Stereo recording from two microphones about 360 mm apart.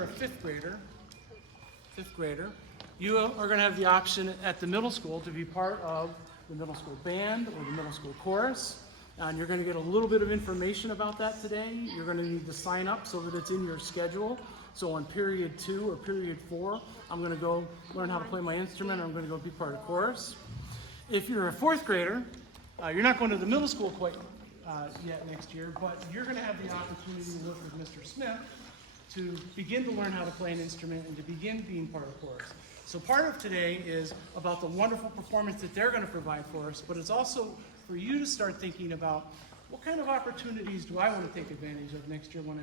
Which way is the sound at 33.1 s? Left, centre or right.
Right.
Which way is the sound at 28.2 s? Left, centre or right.
Right.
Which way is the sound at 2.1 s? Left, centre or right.
Right.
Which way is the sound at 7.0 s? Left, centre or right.
Centre.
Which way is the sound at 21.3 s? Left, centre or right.
Centre.